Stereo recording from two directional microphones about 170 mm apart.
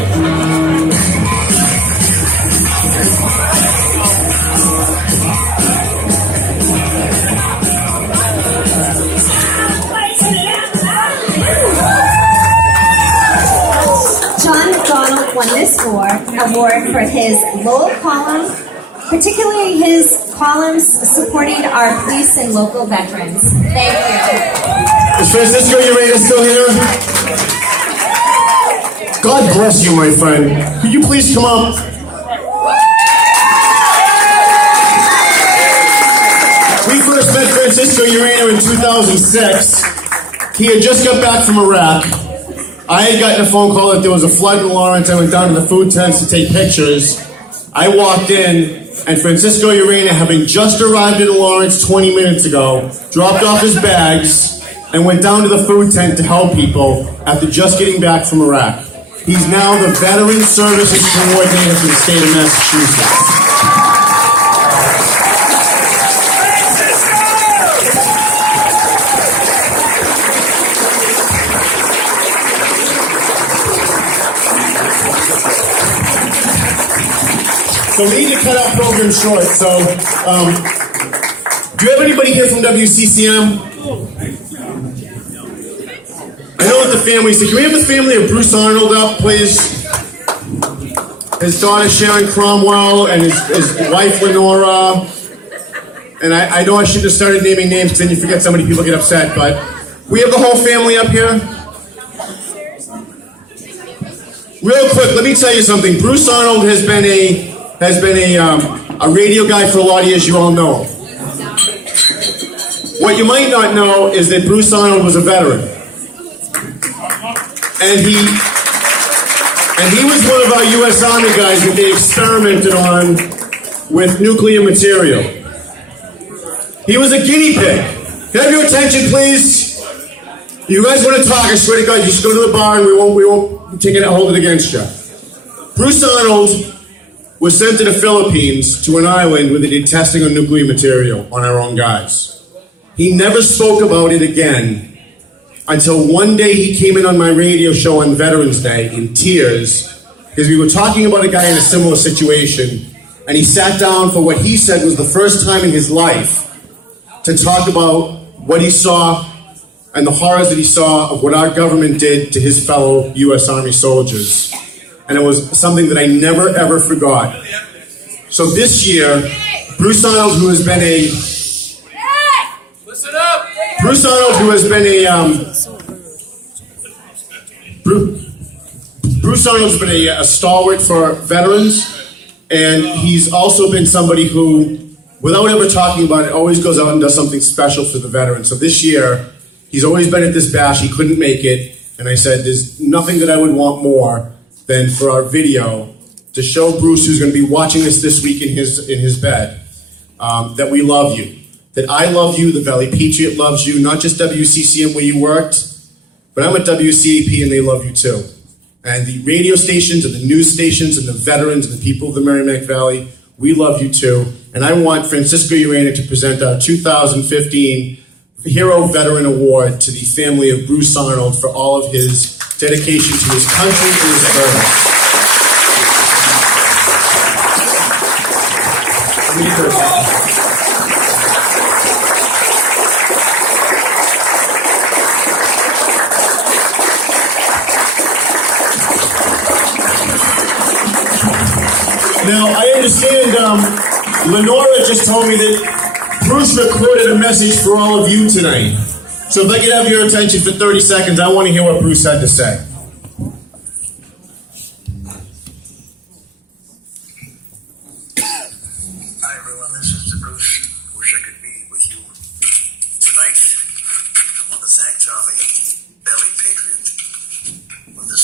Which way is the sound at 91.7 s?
10° right (ahead or behind).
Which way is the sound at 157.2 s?
15° right (ahead or behind).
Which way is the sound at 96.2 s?
5° right (ahead or behind).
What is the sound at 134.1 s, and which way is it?
A man's voice, 10° right (ahead or behind).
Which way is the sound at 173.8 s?
10° right (ahead or behind).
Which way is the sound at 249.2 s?
15° right (ahead or behind).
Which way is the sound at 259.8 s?
10° right (ahead or behind).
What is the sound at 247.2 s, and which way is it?
Music, 20° right (ahead or behind).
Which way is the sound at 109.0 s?
5° right (ahead or behind).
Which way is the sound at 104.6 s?
5° right (ahead or behind).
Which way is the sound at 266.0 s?
10° right (ahead or behind).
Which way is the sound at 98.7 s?
5° right (ahead or behind).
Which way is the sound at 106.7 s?
5° right (ahead or behind).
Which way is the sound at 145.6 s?
10° right (ahead or behind).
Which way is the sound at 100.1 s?
5° right (ahead or behind).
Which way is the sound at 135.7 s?
10° right (ahead or behind).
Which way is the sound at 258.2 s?
5° left (ahead or behind).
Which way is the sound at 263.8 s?
10° right (ahead or behind).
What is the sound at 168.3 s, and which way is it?
A man's voice, 10° right (ahead or behind).